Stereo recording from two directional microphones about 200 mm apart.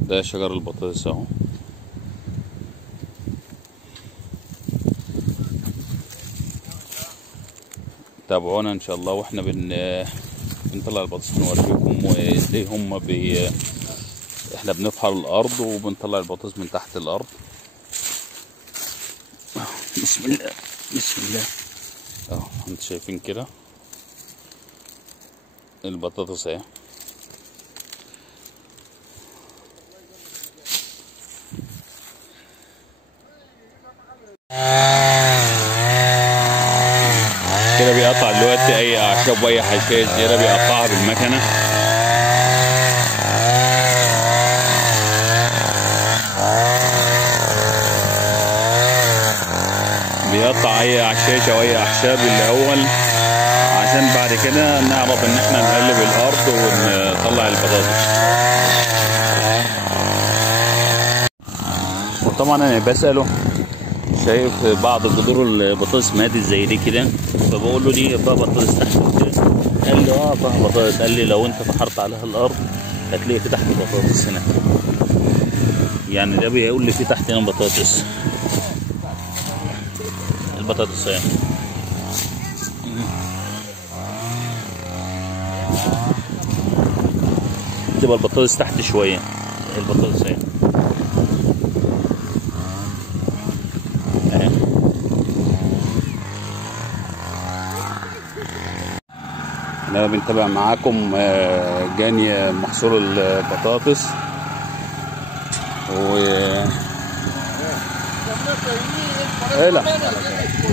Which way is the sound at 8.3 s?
10° left (ahead or behind).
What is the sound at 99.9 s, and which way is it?
Speech, 10° right (ahead or behind).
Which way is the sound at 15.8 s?
10° left (ahead or behind).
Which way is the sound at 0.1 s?
Centre (ahead or behind).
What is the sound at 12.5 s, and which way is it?
Speech, 10° left (ahead or behind).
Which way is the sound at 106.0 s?
20° right (ahead or behind).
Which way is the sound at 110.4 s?
45° right (ahead or behind).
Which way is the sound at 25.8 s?
Centre (ahead or behind).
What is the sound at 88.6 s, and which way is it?
Speech, 10° right (ahead or behind).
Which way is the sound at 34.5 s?
5° left (ahead or behind).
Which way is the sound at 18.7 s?
20° left (ahead or behind).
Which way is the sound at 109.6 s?
15° right (ahead or behind).